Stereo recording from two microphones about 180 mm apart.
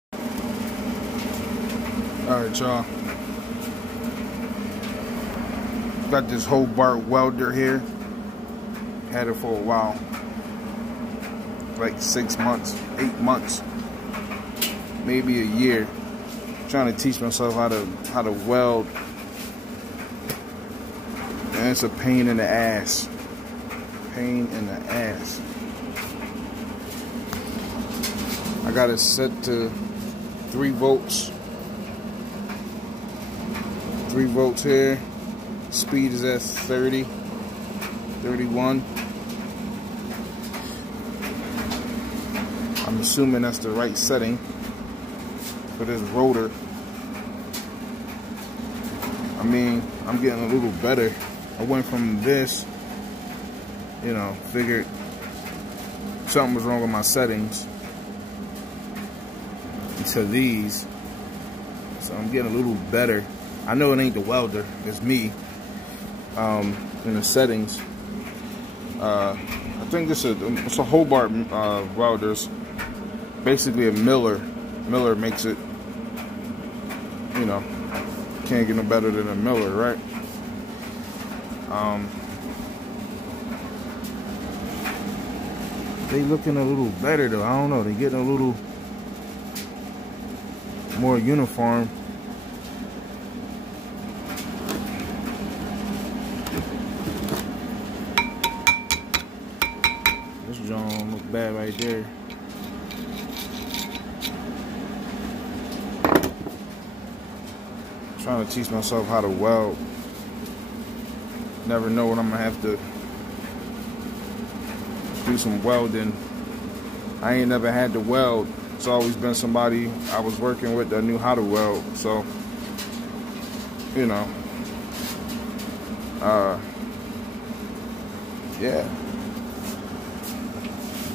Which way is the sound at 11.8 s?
Centre (ahead or behind).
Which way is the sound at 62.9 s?
20° left (ahead or behind).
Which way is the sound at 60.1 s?
15° left (ahead or behind).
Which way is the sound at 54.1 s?
15° left (ahead or behind).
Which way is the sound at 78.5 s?
15° left (ahead or behind).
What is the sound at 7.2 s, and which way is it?
Speech, centre (ahead or behind).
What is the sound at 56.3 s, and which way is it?
Speech, 15° left (ahead or behind).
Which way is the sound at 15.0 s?
5° left (ahead or behind).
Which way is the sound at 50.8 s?
10° left (ahead or behind).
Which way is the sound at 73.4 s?
10° left (ahead or behind).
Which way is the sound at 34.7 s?
15° left (ahead or behind).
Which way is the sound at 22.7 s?
15° right (ahead or behind).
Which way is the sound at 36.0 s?
15° left (ahead or behind).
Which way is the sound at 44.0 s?
15° left (ahead or behind).